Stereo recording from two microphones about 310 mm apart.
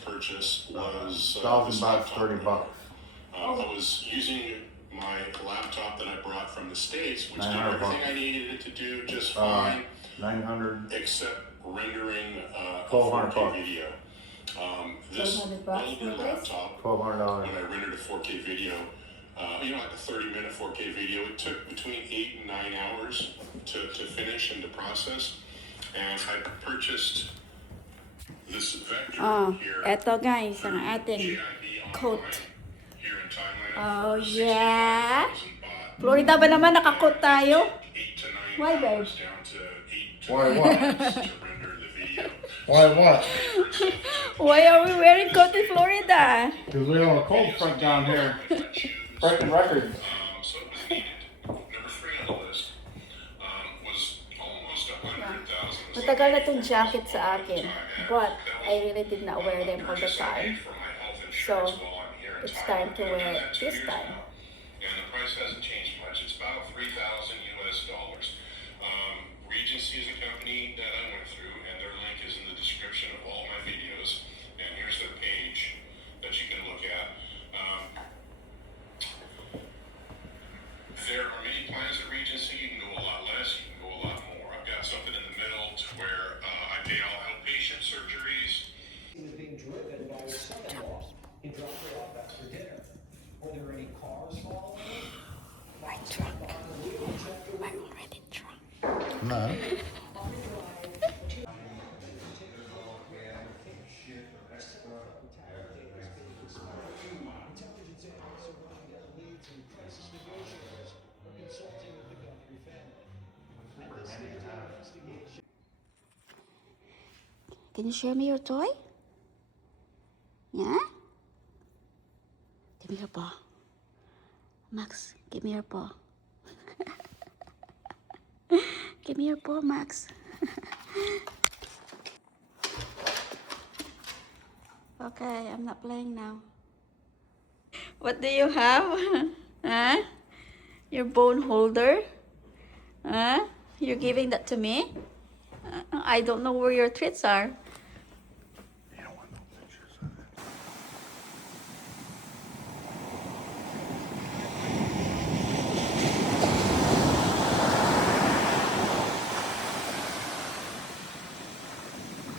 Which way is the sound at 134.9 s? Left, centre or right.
Centre.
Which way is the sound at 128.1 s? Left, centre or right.
Centre.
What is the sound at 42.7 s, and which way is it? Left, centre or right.
Speech, left.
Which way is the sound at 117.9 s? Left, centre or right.
Centre.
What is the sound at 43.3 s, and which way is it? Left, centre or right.
Speech, centre.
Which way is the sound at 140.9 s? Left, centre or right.
Centre.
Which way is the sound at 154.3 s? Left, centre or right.
Right.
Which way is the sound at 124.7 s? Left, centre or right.
Centre.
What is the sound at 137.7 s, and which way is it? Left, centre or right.
Speech, centre.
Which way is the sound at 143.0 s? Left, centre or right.
Centre.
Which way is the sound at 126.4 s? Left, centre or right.
Centre.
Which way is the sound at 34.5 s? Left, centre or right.
Centre.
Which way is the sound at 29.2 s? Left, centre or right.
Centre.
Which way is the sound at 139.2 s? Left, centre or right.
Centre.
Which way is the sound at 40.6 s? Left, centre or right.
Centre.